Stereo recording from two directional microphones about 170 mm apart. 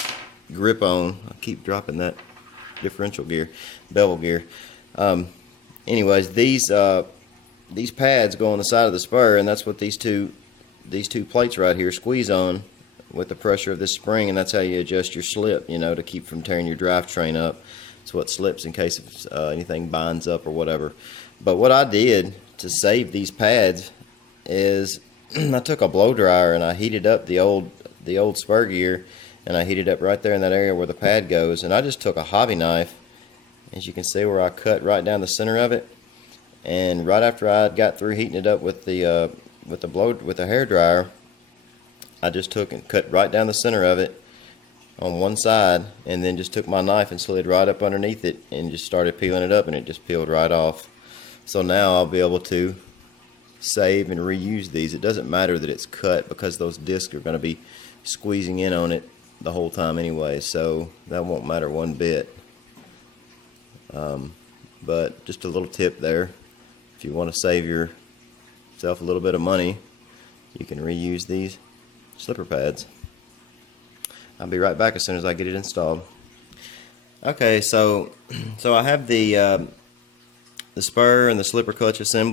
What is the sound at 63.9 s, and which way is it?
Speech, 35° left (ahead or behind).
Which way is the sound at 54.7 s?
25° left (ahead or behind).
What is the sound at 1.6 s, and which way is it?
Speech, 40° left (ahead or behind).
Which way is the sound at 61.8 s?
30° left (ahead or behind).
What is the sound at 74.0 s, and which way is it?
Speech, 25° left (ahead or behind).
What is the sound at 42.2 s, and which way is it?
Speech, 30° left (ahead or behind).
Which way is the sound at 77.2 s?
40° left (ahead or behind).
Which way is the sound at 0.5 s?
30° left (ahead or behind).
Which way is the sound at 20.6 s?
35° left (ahead or behind).